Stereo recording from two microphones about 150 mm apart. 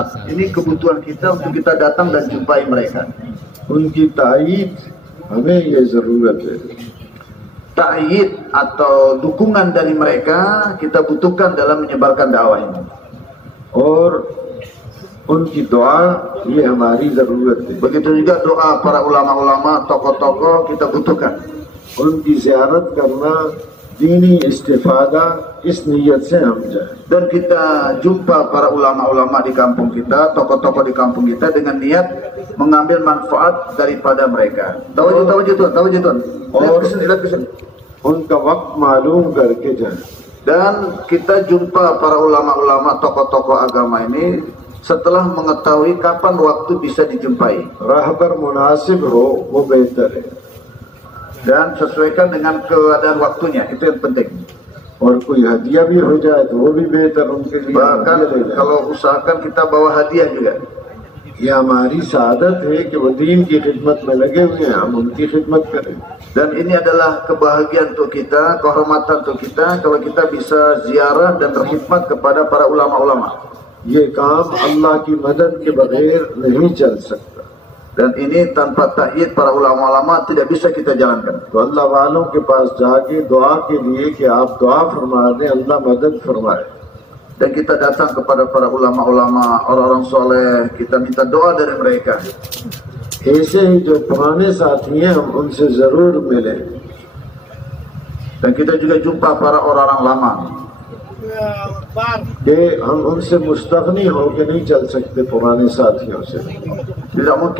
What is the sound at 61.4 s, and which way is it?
A man's voice, 35° left (ahead or behind).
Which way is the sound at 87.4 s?
35° left (ahead or behind).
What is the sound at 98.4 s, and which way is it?
A man's voice, 40° left (ahead or behind).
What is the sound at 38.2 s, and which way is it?
A man's voice, 35° left (ahead or behind).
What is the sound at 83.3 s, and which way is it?
A man's voice, 35° left (ahead or behind).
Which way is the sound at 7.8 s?
40° left (ahead or behind).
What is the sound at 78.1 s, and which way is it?
A man's voice, 35° left (ahead or behind).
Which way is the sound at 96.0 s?
30° left (ahead or behind).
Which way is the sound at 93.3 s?
35° left (ahead or behind).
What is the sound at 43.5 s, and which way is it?
A man's voice, 35° left (ahead or behind).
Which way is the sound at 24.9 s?
35° left (ahead or behind).